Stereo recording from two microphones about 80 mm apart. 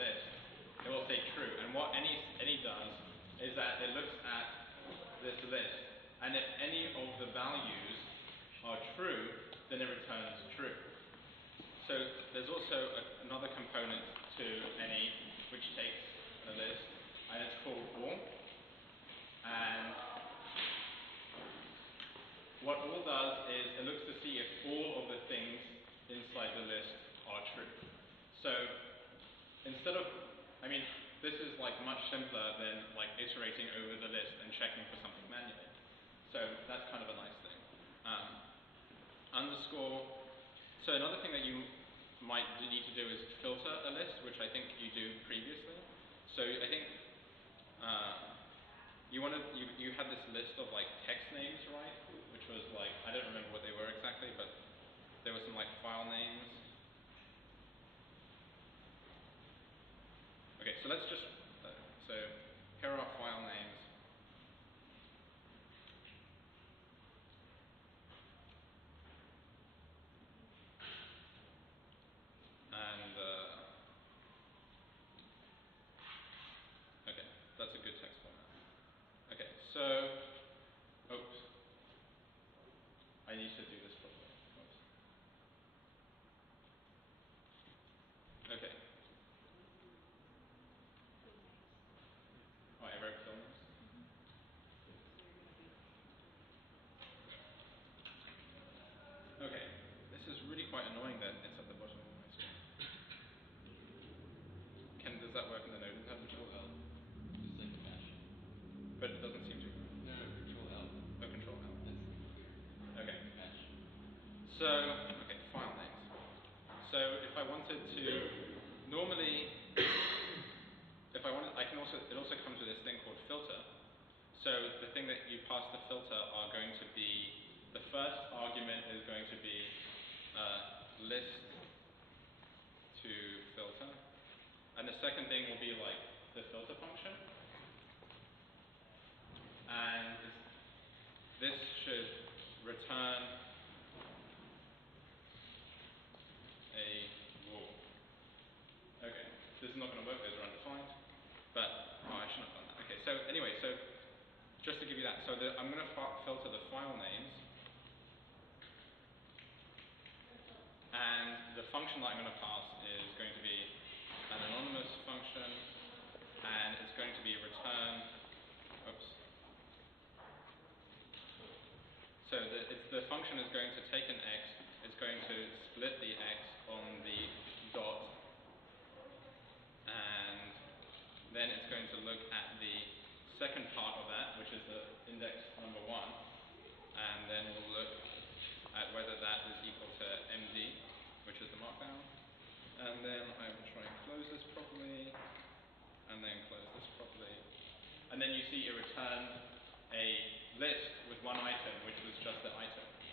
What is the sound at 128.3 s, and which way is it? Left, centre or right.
A man's voice, centre.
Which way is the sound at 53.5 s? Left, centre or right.
Centre.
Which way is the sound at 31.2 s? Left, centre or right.
Centre.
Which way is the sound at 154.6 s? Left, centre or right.
Centre.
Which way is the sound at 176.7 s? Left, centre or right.
Centre.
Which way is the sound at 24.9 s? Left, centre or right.
Centre.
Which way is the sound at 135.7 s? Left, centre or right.
Centre.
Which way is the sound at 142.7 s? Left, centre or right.
Left.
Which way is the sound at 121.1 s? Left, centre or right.
Centre.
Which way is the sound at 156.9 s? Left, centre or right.
Left.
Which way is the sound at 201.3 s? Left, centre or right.
Centre.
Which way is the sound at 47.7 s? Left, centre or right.
Centre.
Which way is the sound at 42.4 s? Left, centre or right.
Centre.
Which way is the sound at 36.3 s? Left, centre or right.
Centre.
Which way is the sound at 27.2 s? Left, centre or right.
Centre.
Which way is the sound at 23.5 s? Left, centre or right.
Centre.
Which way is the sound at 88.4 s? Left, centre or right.
Centre.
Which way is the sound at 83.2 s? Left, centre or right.
Centre.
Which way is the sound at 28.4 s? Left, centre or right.
Centre.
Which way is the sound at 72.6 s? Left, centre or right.
Left.